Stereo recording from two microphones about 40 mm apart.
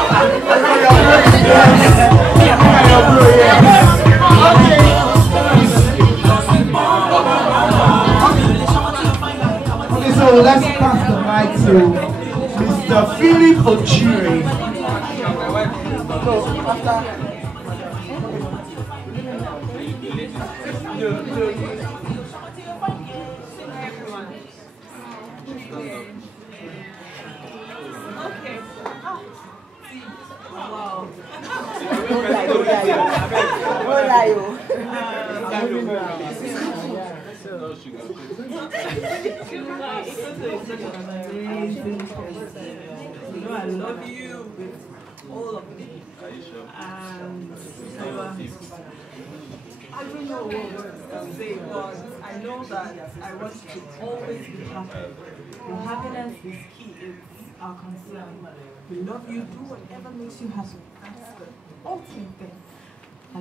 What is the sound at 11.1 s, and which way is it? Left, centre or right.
Chatter, centre.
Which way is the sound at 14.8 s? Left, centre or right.
Left.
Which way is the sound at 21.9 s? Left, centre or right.
Left.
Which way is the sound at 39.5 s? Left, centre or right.
Centre.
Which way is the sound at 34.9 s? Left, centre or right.
Centre.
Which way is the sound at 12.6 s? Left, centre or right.
Centre.